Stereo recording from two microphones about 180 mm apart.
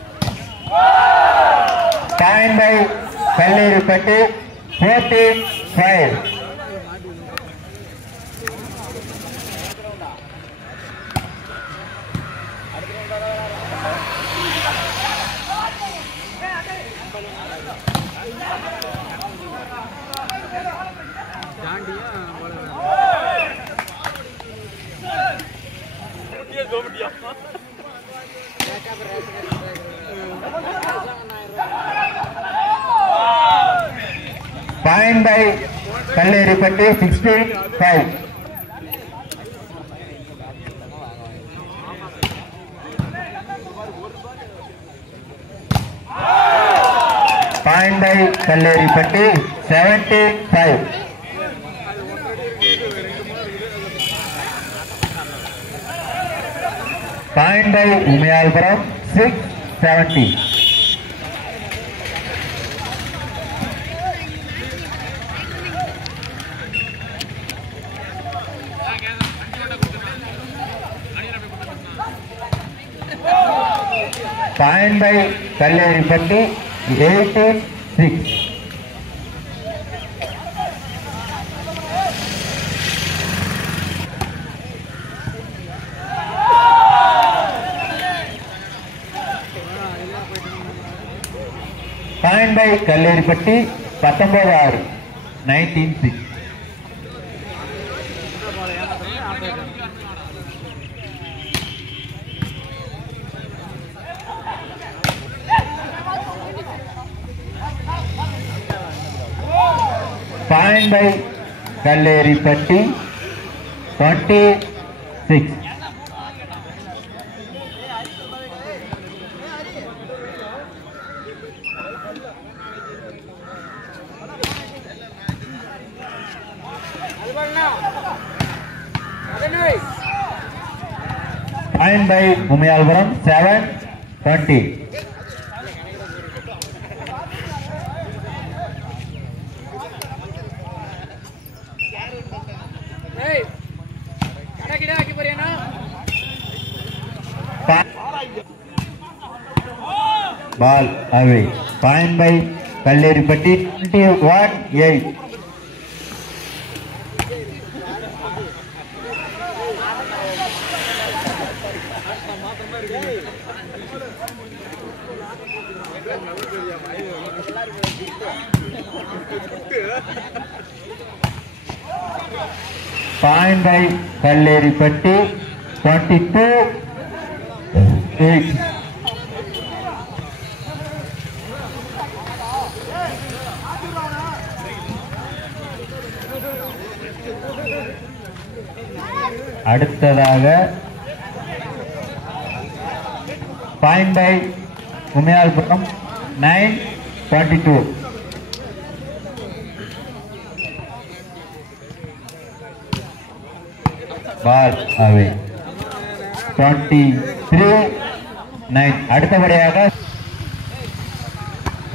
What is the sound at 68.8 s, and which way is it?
Basketball bounce, 70° right (ahead or behind).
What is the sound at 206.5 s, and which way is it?
A man's voice, 45° left (ahead or behind).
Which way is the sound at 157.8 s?
30° left (ahead or behind).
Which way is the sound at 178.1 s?
45° left (ahead or behind).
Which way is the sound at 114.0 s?
40° left (ahead or behind).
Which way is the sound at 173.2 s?
45° left (ahead or behind).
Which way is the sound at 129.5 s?
35° left (ahead or behind).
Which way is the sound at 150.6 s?
45° left (ahead or behind).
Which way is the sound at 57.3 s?
40° left (ahead or behind).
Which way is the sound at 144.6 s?
40° left (ahead or behind).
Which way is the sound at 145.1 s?
45° left (ahead or behind).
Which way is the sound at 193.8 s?
45° left (ahead or behind).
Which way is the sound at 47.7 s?
40° left (ahead or behind).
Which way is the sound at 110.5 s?
40° left (ahead or behind).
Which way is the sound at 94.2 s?
45° left (ahead or behind).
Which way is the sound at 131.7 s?
45° left (ahead or behind).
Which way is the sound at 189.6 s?
45° left (ahead or behind).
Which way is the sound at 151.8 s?
40° left (ahead or behind).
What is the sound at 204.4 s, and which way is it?
A man's voice, 40° left (ahead or behind).